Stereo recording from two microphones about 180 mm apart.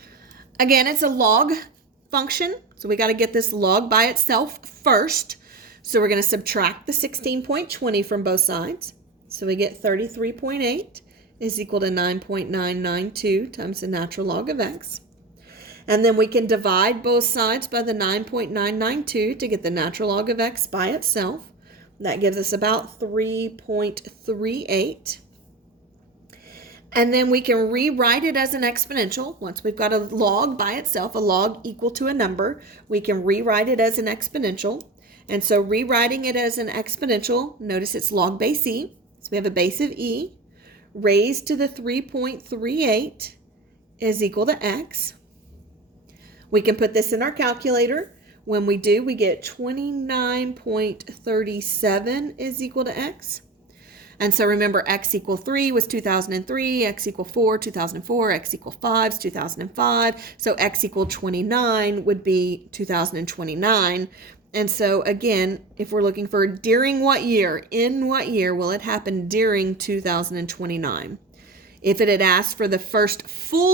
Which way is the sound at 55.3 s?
55° right (ahead or behind).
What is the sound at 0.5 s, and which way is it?
A woman's voice, 55° right (ahead or behind).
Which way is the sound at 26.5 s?
55° right (ahead or behind).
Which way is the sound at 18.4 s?
55° right (ahead or behind).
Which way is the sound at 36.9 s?
55° right (ahead or behind).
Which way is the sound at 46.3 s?
60° right (ahead or behind).